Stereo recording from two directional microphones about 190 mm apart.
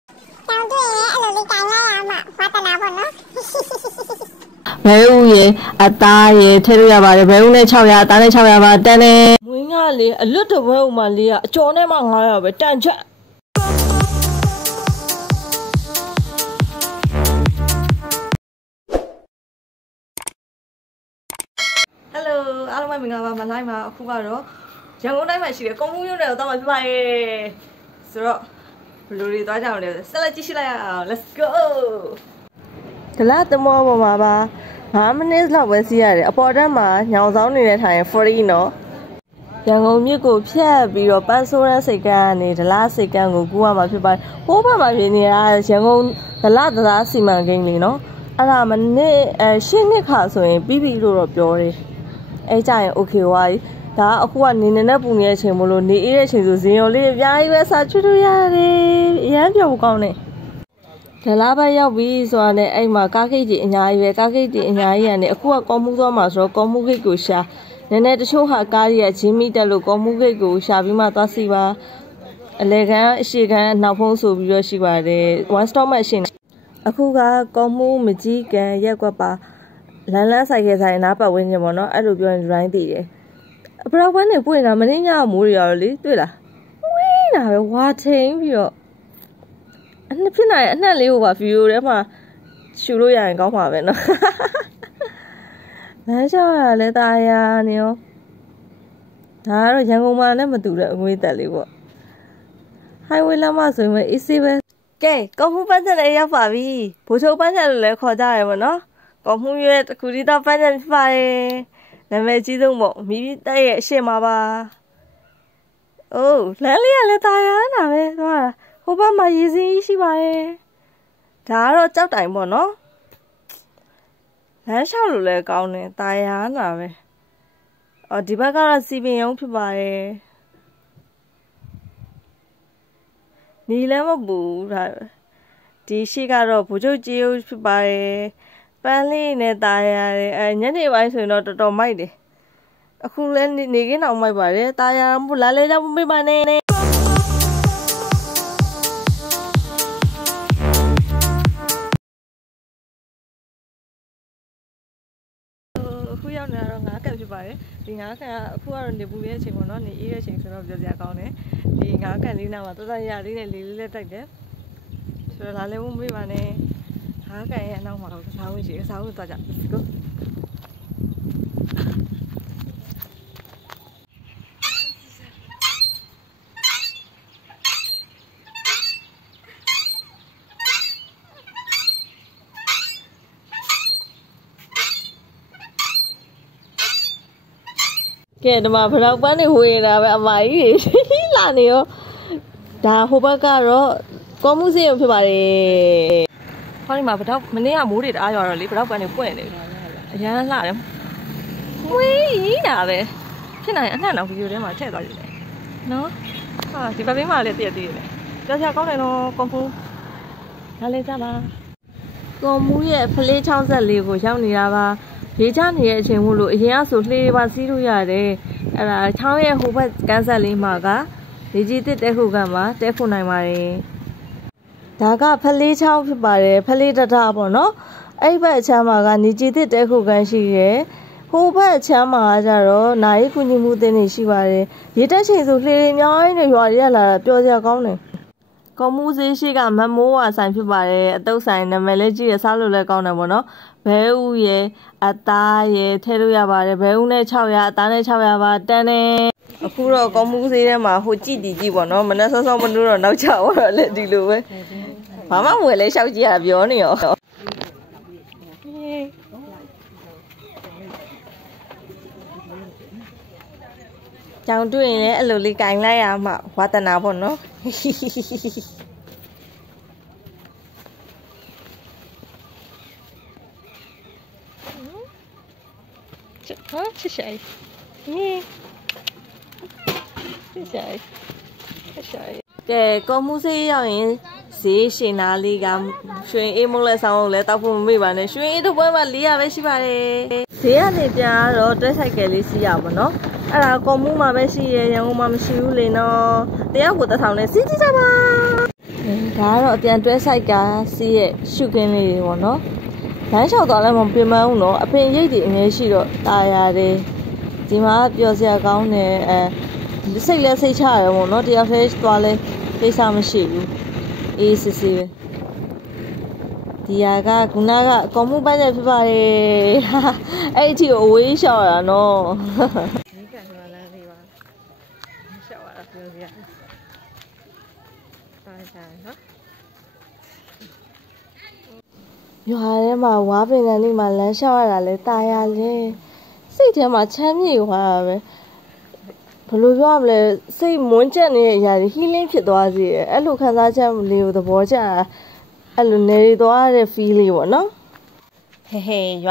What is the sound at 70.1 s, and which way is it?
Speech, 25° left (ahead or behind).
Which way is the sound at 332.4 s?
20° left (ahead or behind).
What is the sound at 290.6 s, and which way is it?
Speech, 10° left (ahead or behind).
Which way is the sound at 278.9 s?
Centre (ahead or behind).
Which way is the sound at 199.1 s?
Centre (ahead or behind).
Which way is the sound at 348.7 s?
25° left (ahead or behind).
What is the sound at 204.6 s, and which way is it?
Speech, centre (ahead or behind).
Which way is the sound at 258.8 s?
5° right (ahead or behind).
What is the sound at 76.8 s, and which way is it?
A woman's voice, 15° left (ahead or behind).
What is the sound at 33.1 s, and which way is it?
Speech, 20° left (ahead or behind).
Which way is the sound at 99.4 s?
15° left (ahead or behind).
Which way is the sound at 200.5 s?
Centre (ahead or behind).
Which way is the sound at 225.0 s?
20° left (ahead or behind).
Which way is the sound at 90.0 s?
10° left (ahead or behind).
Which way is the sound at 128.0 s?
10° left (ahead or behind).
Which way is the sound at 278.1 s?
5° left (ahead or behind).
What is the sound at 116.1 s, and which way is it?
Speech, 15° left (ahead or behind).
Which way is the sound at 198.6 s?
15° left (ahead or behind).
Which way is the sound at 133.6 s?
10° left (ahead or behind).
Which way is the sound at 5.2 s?
25° left (ahead or behind).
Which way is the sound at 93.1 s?
10° left (ahead or behind).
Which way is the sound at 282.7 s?
25° left (ahead or behind).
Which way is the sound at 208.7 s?
15° left (ahead or behind).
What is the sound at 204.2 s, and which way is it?
Speech, 15° right (ahead or behind).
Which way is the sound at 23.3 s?
Centre (ahead or behind).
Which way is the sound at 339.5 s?
20° left (ahead or behind).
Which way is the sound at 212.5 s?
15° left (ahead or behind).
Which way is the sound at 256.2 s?
20° left (ahead or behind).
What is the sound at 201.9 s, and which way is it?
Speech, centre (ahead or behind).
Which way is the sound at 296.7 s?
10° left (ahead or behind).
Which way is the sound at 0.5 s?
20° left (ahead or behind).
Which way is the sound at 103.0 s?
15° left (ahead or behind).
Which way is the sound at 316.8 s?
25° left (ahead or behind).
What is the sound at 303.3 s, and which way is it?
Speech, 20° left (ahead or behind).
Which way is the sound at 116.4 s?
10° left (ahead or behind).